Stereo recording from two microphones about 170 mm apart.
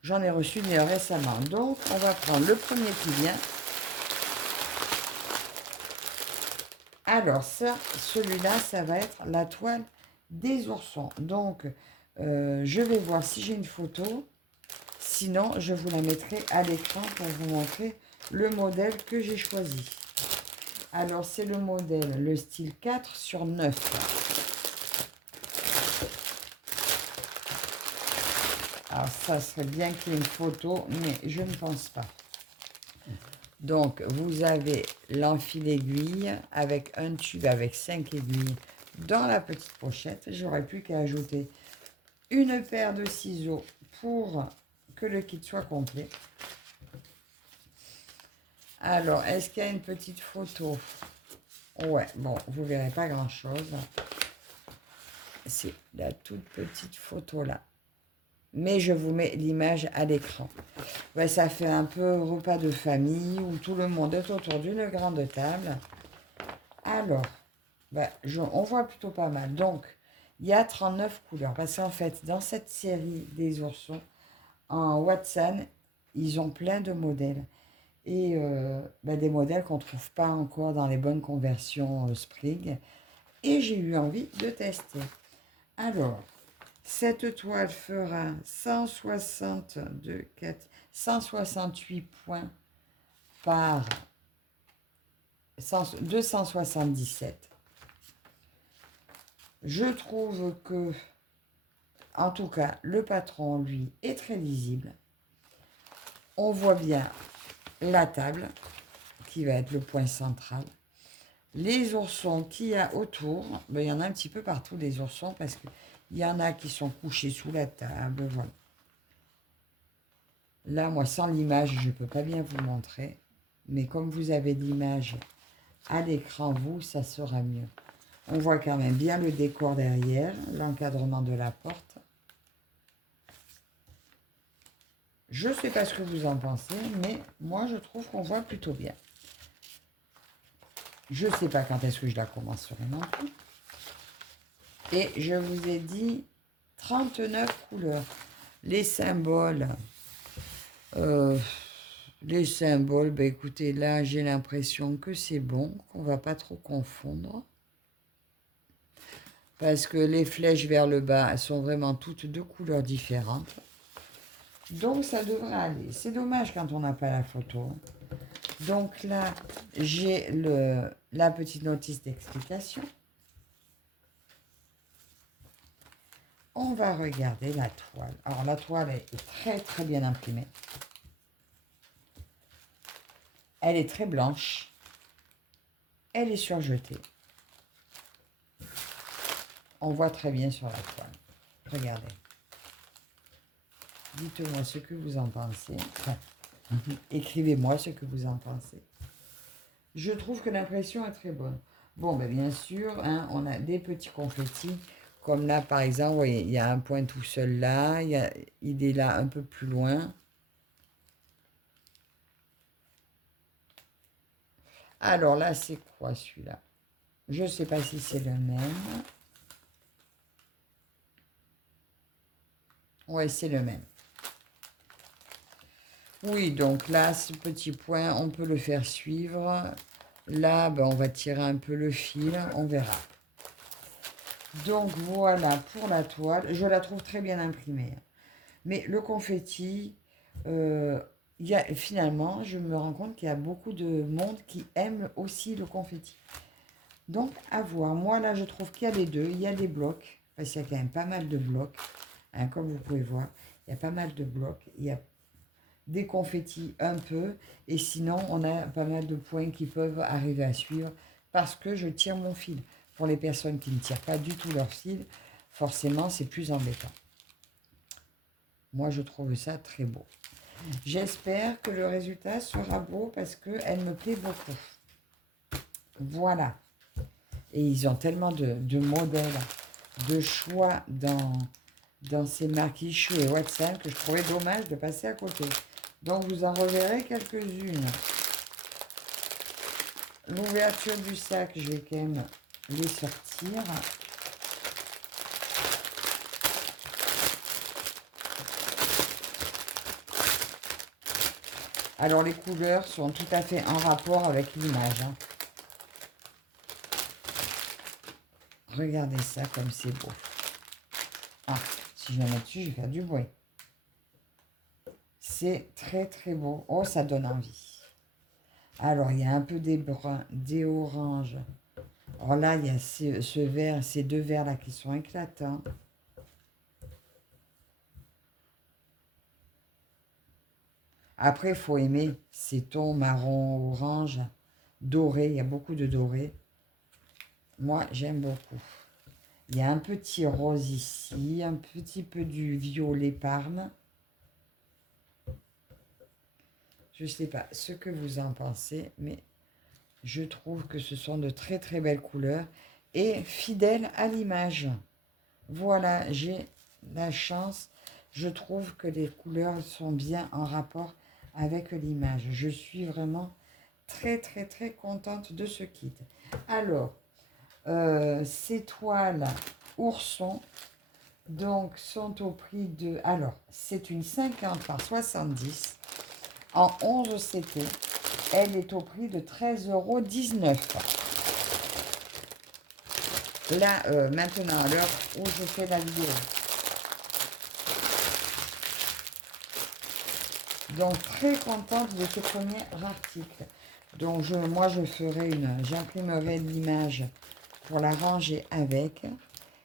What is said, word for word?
J'en ai reçu une récemment. Donc, on va prendre le premier qui vient. Alors, ça, celui-là, ça va être la toile des oursons. Donc, euh, je vais voir si j'ai une photo. Sinon, je vous la mettrai à l'écran pour vous montrer le modèle que j'ai choisi. Alors, c'est le modèle, le style quatre sur neuf. Alors, ça serait bien qu'il y ait une photo, mais je ne pense pas. Donc, vous avez l'enfil aiguille avec un tube avec cinq aiguilles dans la petite pochette. J'aurais plus qu'à ajouter une paire de ciseaux pour que le kit soit complet. Alors, est-ce qu'il y a une petite photo? Ouais, bon, vous verrez pas grand-chose. C'est la toute petite photo là. Mais je vous mets l'image à l'écran. Ouais, ça fait un peu repas de famille où tout le monde est autour d'une grande table. Alors, ben, je, on voit plutôt pas mal. Donc, il y a trente-neuf couleurs. Parce qu'en fait, dans cette série des oursons, en Watson, ils ont plein de modèles. Et euh, ben, des modèles qu'on ne trouve pas encore dans les bonnes conversions euh, Spring. Et j'ai eu envie de tester. Alors, cette toile fera cent soixante-deux, cent soixante-huit points par deux cent soixante-dix-sept. Je trouve que, en tout cas, le patron, lui, est très lisible. On voit bien la table, qui va être le point central. Les oursons qu'il y a autour, ben, il y en a un petit peu partout, des oursons, parce que il y en a qui sont couchés sous la table, voilà. Là, moi, sans l'image, je ne peux pas bien vous montrer. Mais comme vous avez l'image à l'écran, vous, ça sera mieux. On voit quand même bien le décor derrière, l'encadrement de la porte. Je ne sais pas ce que vous en pensez, mais moi, je trouve qu'on voit plutôt bien. Je ne sais pas quand est-ce que je la commencerai non plus. Et je vous ai dit trente-neuf couleurs. Les symboles, euh, les symboles, ben écoutez, là, j'ai l'impression que c'est bon, qu'on ne va pas trop confondre. Parce que les flèches vers le bas, elles sont vraiment toutes de couleurs différentes. Donc, ça devrait aller. C'est dommage quand on n'a pas la photo. Donc là, j'ai le la petite notice d'explication. On va regarder la toile. Alors, la toile est très, très bien imprimée. Elle est très blanche. Elle est surjetée. On voit très bien sur la toile. Regardez. Dites-moi ce que vous en pensez. Enfin, écrivez-moi ce que vous en pensez. Je trouve que l'impression est très bonne. Bon, ben bien sûr, hein, on a des petits confettis. Comme là, par exemple, vous voyez, il y a un point tout seul là. Il, y a, il est là un peu plus loin. Alors là, c'est quoi celui-là? Je ne sais pas si c'est le même. Oui, c'est le même. Oui, donc là, ce petit point, on peut le faire suivre. Là, ben, on va tirer un peu le fil, on verra. Donc voilà pour la toile. Je la trouve très bien imprimée. Mais le confetti, euh, y a, finalement, je me rends compte qu'il y a beaucoup de monde qui aime aussi le confetti. Donc, à voir. Moi, là, je trouve qu'il y a les deux. Il y a des blocs, parce qu'il y a quand même pas mal de blocs. Hein, comme vous pouvez voir, il y a pas mal de blocs. Il y a des confettis un peu. Et sinon, on a pas mal de points qui peuvent arriver à suivre parce que je tire mon fil. Pour les personnes qui ne tirent pas du tout leur fil, forcément, c'est plus embêtant. Moi, je trouve ça très beau. J'espère que le résultat sera beau parce qu'elle me plaît beaucoup. Voilà. Et ils ont tellement de, de modèles, de choix dans, dans ces marques Ishu et Watson que je trouvais dommage de passer à côté. Donc, vous en reverrez quelques-unes. L'ouverture du sac, je vais quand même les sortir. Alors, les couleurs sont tout à fait en rapport avec l'image. Hein. Regardez ça comme c'est beau. Ah, si je la mets dessus, je vais faire du bruit. C'est très, très beau. Oh, ça donne envie. Alors, il y a un peu des bruns, des oranges. Alors là, il y a ce, ce vert, ces deux verts-là qui sont éclatants. Après, il faut aimer ces tons marron, orange, doré. Il y a beaucoup de doré. Moi, j'aime beaucoup. Il y a un petit rose ici, un petit peu du violet parme. Je ne sais pas ce que vous en pensez, mais je trouve que ce sont de très très belles couleurs et fidèles à l'image. Voilà, j'ai la chance. Je trouve que les couleurs sont bien en rapport avec l'image. Je suis vraiment très très très contente de ce kit. Alors, euh, ces toiles ourson donc sont au prix de... Alors, c'est une cinquante par soixante-dix en onze C T. Elle est au prix de treize euros dix-neuf. Là, euh, maintenant, à l'heure où je fais la vidéo. Donc, très contente de ce premier article. Donc, je, moi, je ferai une... J'imprimerai l'image pour la ranger avec.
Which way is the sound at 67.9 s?
40° right (ahead or behind).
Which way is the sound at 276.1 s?
40° right (ahead or behind).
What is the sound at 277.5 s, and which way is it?
Speech, 45° right (ahead or behind).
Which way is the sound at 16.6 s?
45° right (ahead or behind).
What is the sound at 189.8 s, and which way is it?
Speech, 40° right (ahead or behind).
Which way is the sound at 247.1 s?
45° right (ahead or behind).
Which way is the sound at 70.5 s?
40° right (ahead or behind).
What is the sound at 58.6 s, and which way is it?
Speech, 50° right (ahead or behind).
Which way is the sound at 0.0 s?
50° right (ahead or behind).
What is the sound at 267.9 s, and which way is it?
Tick-tock, 45° right (ahead or behind).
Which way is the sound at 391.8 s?
25° right (ahead or behind).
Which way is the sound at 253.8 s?
45° right (ahead or behind).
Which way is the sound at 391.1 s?
35° right (ahead or behind).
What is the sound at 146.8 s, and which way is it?
Speech, 40° right (ahead or behind).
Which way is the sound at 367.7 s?
35° right (ahead or behind).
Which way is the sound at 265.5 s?
40° right (ahead or behind).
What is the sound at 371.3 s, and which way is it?
Speech, 30° right (ahead or behind).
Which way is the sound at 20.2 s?
35° right (ahead or behind).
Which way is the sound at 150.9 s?
65° right (ahead or behind).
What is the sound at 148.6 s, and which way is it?
Speech, 50° right (ahead or behind).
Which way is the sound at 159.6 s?
60° right (ahead or behind).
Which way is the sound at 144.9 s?
45° right (ahead or behind).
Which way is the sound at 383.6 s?
60° right (ahead or behind).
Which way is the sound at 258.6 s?
40° right (ahead or behind).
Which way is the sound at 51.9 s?
45° right (ahead or behind).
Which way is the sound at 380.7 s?
30° right (ahead or behind).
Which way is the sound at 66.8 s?
40° right (ahead or behind).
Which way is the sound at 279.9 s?
35° right (ahead or behind).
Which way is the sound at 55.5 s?
50° right (ahead or behind).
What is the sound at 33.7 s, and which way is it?
Speech, 50° right (ahead or behind).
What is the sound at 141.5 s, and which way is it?
Speech, 45° right (ahead or behind).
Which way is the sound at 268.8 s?
45° right (ahead or behind).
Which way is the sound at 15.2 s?
45° right (ahead or behind).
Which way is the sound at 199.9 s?
40° right (ahead or behind).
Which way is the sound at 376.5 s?
35° right (ahead or behind).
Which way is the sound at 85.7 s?
40° right (ahead or behind).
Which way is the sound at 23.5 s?
40° right (ahead or behind).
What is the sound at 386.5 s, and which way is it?
Crumpling, 40° right (ahead or behind).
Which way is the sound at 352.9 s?
45° right (ahead or behind).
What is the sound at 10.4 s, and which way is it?
Speech, 35° right (ahead or behind).